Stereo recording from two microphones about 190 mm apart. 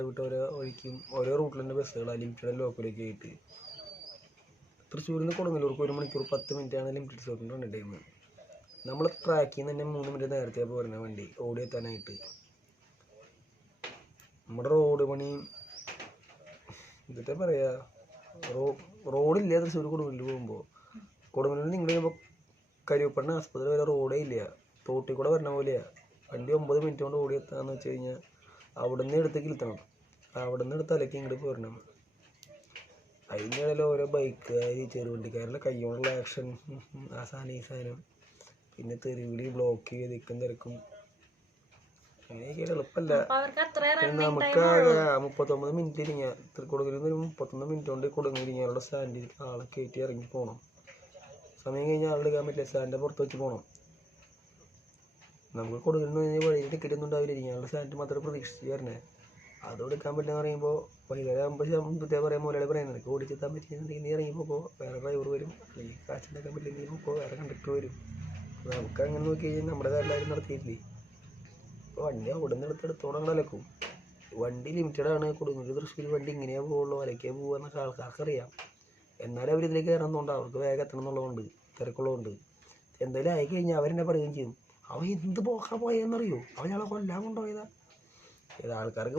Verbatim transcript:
വിട്ട് ഓരോ വഴിക്കും ഓരോ റൂട്ടിൽ തന്നെ ബസ്സുകൾ ലിമിറ്റഡ് ലോക്കലൊക്കെ ആയിട്ട്. തൃശ്ശൂരിൽ നിന്ന് കൊടുങ്ങല്ലൂർക്ക് ഒരു മണിക്കൂർ പത്ത് മിനിറ്റാണ് ലിമിറ്റഡ് സ്റ്റോപ്പിൻ്റെ റണ്ണിങ് ടൈം. നമ്മൾ ട്രാക്കിൽ നിന്ന് തന്നെ മൂന്ന് മിനിറ്റ് നേരത്തെ പോരുന്ന വണ്ടി ഓടി എത്താനായിട്ട്. നമ്മുടെ റോഡ് പണി എന്നിട്ട് പറയാ റോ റോഡില്ല തൃശ്ശൂർ കൊടുങ്ങല്ലൂർ പോകുമ്പോൾ. കൊടുങ്ങല്ലൂർ നിങ്ങൾ വരുമ്പോൾ കരിവപ്പണ്ണ ആസ്പത്രി വരെ റോഡേ ഇല്ല, തോട്ടിൽ കൂടെ വരണ പോലെയാണ്. വണ്ടി ഒമ്പത് മിനിറ്റ് കൊണ്ട് ഓടി എത്താന്ന് വെച്ച് കഴിഞ്ഞാൽ അവിടെ നിന്ന് എടുത്തേക്ക് ഇരുത്തണം, അവിടെ നിന്ന് എടുത്ത് തലയ്ക്ക് ഇങ്ങോട്ട് പോരണം. അതിൻ്റെ ഇടയിൽ ഓരോ ബൈക്കുകാർ ചെറുവണ്ടിക്കാരുടെ കൈകൊണ്ടുള്ള ആക്ഷൻ, ആ സാധനം ഈ സാധനം, പിന്നെ തെരുവിടി ബ്ലോക്ക് ചെയ്ത് നിൽക്കും തിരക്കും, അങ്ങനെയൊക്കെ എളുപ്പമല്ല. നമുക്ക് മുപ്പത്തൊമ്പത് മിനിറ്റ് ഇരിങ്ങാൽ കൊടുങ്ങല്ലൂരിൽ ഒരു മുപ്പത്തൊന്ന് മിനിറ്റ് കൊണ്ട് കൊടുങ്ങല്ലൂരിങ്ങാലുള്ള സ്റ്റാൻഡിൽ ആളെ കയറ്റി ഇറങ്ങി പോകണം. സമയം കഴിഞ്ഞാൽ ആളെടുക്കാൻ പറ്റില്ല, സ്റ്റാൻഡിൻ്റെ പുറത്ത് വെച്ച് പോകണം. നമുക്ക് കൊടുങ്ങല്ലൂരിൽ കഴിഞ്ഞാൽ വഴിയിൽ ടിക്കറ്റ് ഒന്നും ഉണ്ടാവില്ല, ഇരിങ്ങാനുള്ള സ്റ്റാൻഡ് മാത്രമേ പ്രതീക്ഷിച്ച് വരണേ. അത് എടുക്കാൻ പറ്റുന്ന പറയുമ്പോൾ വൈകുന്നേരം ആകുമ്പോൾ പ്രത്യേകം പറയാൻ മുതലാളി പറയുന്നത് എനിക്ക് ഓടിച്ചെത്താൻ പറ്റിയിട്ടുണ്ടെങ്കിൽ നീ ഇറങ്ങിപ്പോൾ വേറെ ഡ്രൈവർ വരും, അല്ലെങ്കിൽ കാശുണ്ടാക്കാൻ പറ്റില്ലെങ്കിൽ ഇപ്പോൾ വേറെ കണ്ടക്ടർ വരും. നമുക്ക് അങ്ങനെ നോക്കി കഴിഞ്ഞാൽ നമ്മുടെ കാര്യം നടത്തിയിട്ടില്ലേ. ഇപ്പോൾ വണ്ടി അവിടെ നിന്ന് എടുത്തെടുത്തോളം അലക്കും. വണ്ടി ലിമിറ്റഡാണ്. കൊടുങ്ങല്ലൂർ തൃശ്ശൂർ വണ്ടി ഇങ്ങനെയേ പോവുള്ളൂ, അലക്കേ പോകുക ആൾക്കാർക്ക് അറിയാം. എന്നാലും അവരിതിലേക്ക് കയറുന്നതുകൊണ്ട് അവർക്ക് വേഗം എത്തണം എന്നുള്ളതുകൊണ്ട്, തിരക്കുള്ളതുകൊണ്ട്. എന്തായാലും ആയി കഴിഞ്ഞാൽ അവരെന്നെ പറയുകയും ചെയ്യും, അവൻ എന്ത് പോക്കാൻ പോയെന്നറിയോ, അവൻ ഞങ്ങളെ കൊല്ലാൻ കൊണ്ടുപോയതാ. ഇത് ആൾക്കാർക്ക്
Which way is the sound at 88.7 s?
15° left (ahead or behind).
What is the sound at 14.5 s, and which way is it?
Speech, 15° left (ahead or behind).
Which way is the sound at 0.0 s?
15° left (ahead or behind).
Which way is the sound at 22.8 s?
15° left (ahead or behind).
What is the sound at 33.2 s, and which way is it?
Speech, 10° left (ahead or behind).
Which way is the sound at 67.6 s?
10° left (ahead or behind).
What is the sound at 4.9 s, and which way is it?
Speech, 10° left (ahead or behind).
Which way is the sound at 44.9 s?
15° left (ahead or behind).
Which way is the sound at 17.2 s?
15° left (ahead or behind).